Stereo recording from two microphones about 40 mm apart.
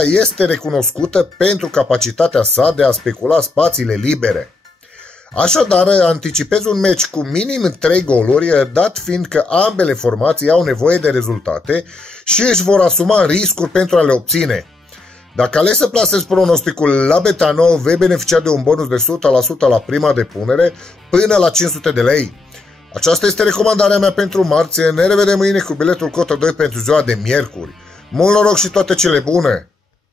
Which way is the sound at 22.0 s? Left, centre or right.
Centre.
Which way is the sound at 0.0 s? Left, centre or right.
Centre.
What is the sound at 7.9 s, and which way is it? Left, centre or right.
Speech, left.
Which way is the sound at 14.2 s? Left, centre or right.
Centre.